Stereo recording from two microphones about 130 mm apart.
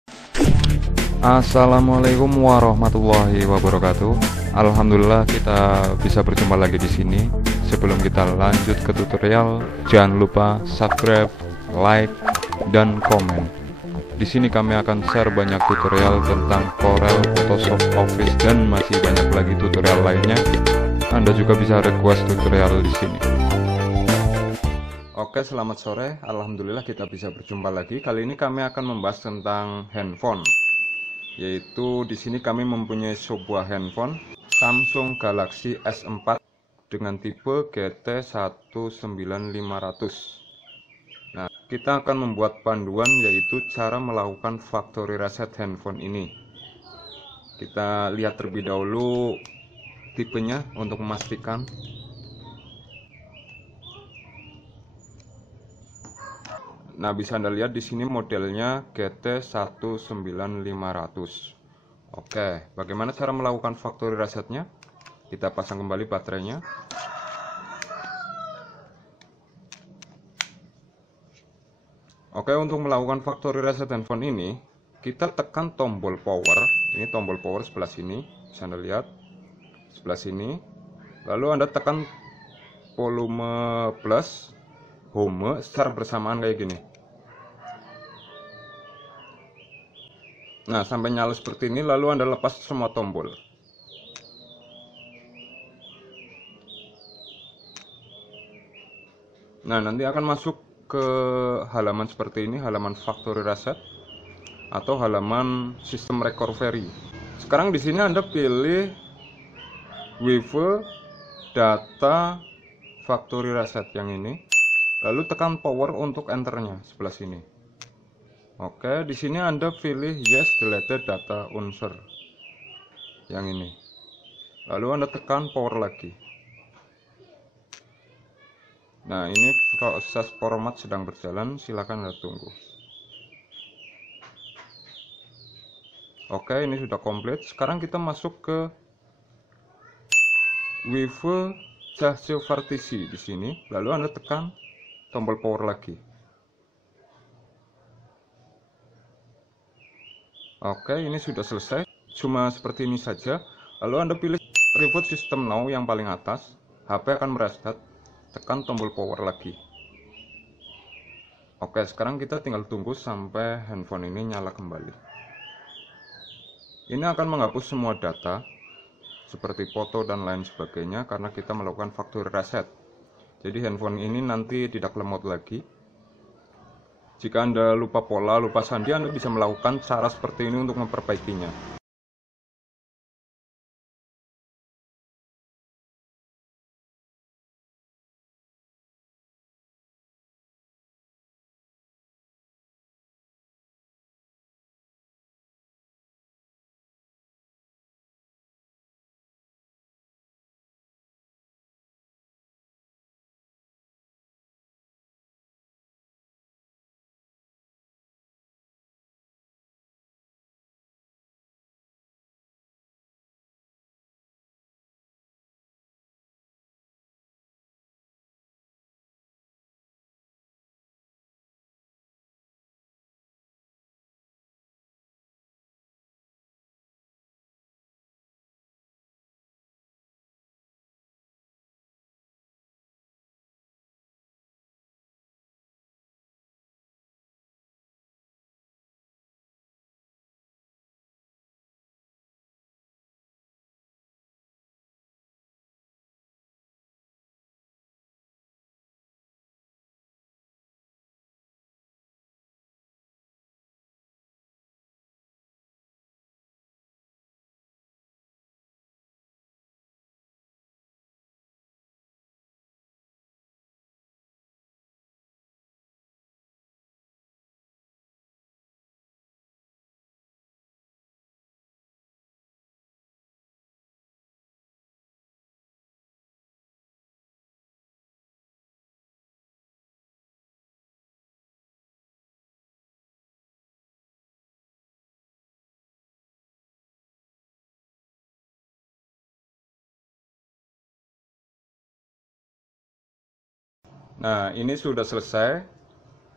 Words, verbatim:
Assalamualaikum warahmatullahi wabarakatuh. Alhamdulillah kita bisa berjumpa lagi di sini. Sebelum kita lanjut ke tutorial, jangan lupa subscribe, like, dan komen. Di sini kami akan share banyak tutorial tentang Corel, Photoshop, Office, dan masih banyak lagi tutorial lainnya. Anda juga bisa request tutorial di sini. Oke, selamat sore. Alhamdulillah kita bisa berjumpa lagi. Kali ini kami akan membahas tentang handphone. Yaitu di sini kami mempunyai sebuah handphone Samsung Galaxy S empat dengan tipe G T satu sembilan lima ratus. Nah, kita akan membuat panduan yaitu cara melakukan factory reset handphone ini. Kita lihat terlebih dahulu tipenya untuk memastikan. Nah, bisa Anda lihat di sini modelnya G T satu sembilan lima ratus. Oke, bagaimana cara melakukan factory resetnya? Kita pasang kembali baterainya. Oke, untuk melakukan factory reset handphone ini, kita tekan tombol power. Ini tombol power sebelah sini, bisa Anda lihat sebelah sini. Lalu Anda tekan volume plus, home secara bersamaan kayak gini. Nah, sampai nyala seperti ini, lalu Anda lepas semua tombol. Nah, nanti akan masuk ke halaman seperti ini, halaman factory reset atau halaman sistem recovery. Sekarang di sini Anda pilih Wifi data factory reset yang ini. Lalu tekan power untuk enternya sebelah sini. Oke, di sini Anda pilih yes deleted data unsur yang ini. Lalu Anda tekan power lagi. Nah, ini proses format sedang berjalan, silakan Anda tunggu. Oke, ini sudah komplit. Sekarang kita masuk ke Wifi Charge Vertisi di sini. Lalu Anda tekan tombol power lagi. Oke, ini sudah selesai. Cuma seperti ini saja. Lalu Anda pilih Reboot System Now yang paling atas. H P akan merestart. Tekan tombol power lagi. Oke, sekarang kita tinggal tunggu sampai handphone ini nyala kembali. Ini akan menghapus semua data seperti foto dan lain sebagainya karena kita melakukan factory reset. Jadi handphone ini nanti tidak lemot lagi. Jika Anda lupa pola, lupa sandi, Anda bisa melakukan cara seperti ini untuk memperbaikinya. Nah, ini sudah selesai.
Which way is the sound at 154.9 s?
15° right (ahead or behind).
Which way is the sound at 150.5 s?
15° right (ahead or behind).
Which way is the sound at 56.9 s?
20° right (ahead or behind).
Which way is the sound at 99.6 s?
15° right (ahead or behind).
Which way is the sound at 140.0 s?
Centre (ahead or behind).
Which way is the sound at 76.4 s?
Centre (ahead or behind).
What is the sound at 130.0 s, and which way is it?
Speech, 15° right (ahead or behind).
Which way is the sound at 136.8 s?
15° right (ahead or behind).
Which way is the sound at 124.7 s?
15° right (ahead or behind).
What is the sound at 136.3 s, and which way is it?
Speech, 15° right (ahead or behind).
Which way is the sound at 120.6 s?
Centre (ahead or behind).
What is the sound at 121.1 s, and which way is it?
Speech, 15° right (ahead or behind).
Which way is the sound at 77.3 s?
10° right (ahead or behind).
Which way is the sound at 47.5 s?
15° right (ahead or behind).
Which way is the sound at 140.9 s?
15° right (ahead or behind).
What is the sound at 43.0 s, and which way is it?
Ding, centre (ahead or behind).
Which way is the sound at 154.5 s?
Centre (ahead or behind).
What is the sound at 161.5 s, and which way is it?
A man's voice, 15° right (ahead or behind).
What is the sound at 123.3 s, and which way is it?
Speech, 20° right (ahead or behind).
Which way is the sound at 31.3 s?
15° right (ahead or behind).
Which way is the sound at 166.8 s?
20° right (ahead or behind).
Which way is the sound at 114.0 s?
15° right (ahead or behind).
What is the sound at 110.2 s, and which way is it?
A man's voice, 15° right (ahead or behind).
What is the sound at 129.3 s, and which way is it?
Chime, centre (ahead or behind).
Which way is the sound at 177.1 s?
10° right (ahead or behind).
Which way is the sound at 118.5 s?
15° right (ahead or behind).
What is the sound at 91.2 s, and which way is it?
A man's voice, 20° right (ahead or behind).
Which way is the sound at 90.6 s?
15° right (ahead or behind).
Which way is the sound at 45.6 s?
15° right (ahead or behind).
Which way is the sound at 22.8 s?
Centre (ahead or behind).